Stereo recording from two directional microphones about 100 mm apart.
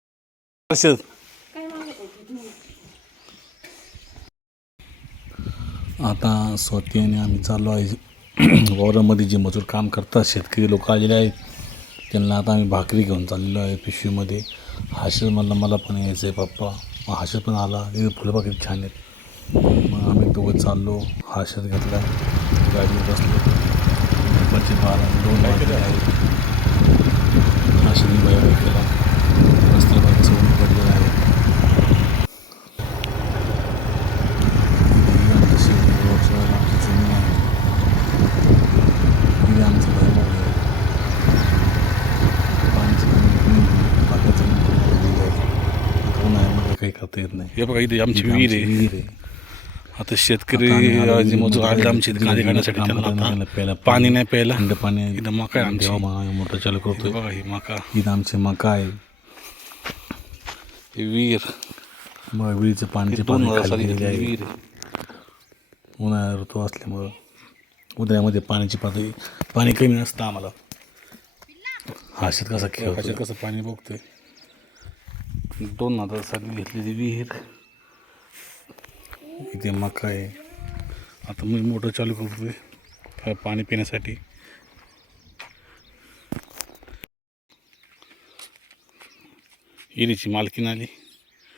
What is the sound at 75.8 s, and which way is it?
Speech, 15° right (ahead or behind).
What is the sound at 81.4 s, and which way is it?
Speech, 25° right (ahead or behind).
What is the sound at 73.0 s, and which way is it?
Speech, 40° right (ahead or behind).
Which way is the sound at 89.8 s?
15° right (ahead or behind).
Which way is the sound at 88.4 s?
35° right (ahead or behind).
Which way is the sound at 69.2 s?
30° left (ahead or behind).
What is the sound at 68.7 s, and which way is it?
Speech, 45° left (ahead or behind).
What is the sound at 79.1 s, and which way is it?
Speech, 40° left (ahead or behind).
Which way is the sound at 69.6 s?
25° left (ahead or behind).